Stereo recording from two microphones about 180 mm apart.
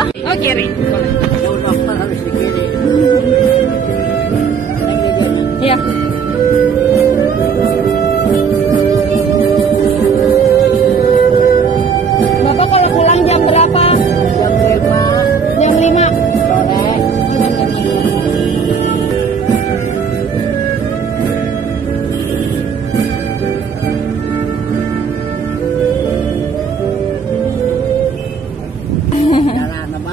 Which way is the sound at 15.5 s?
40° left (ahead or behind).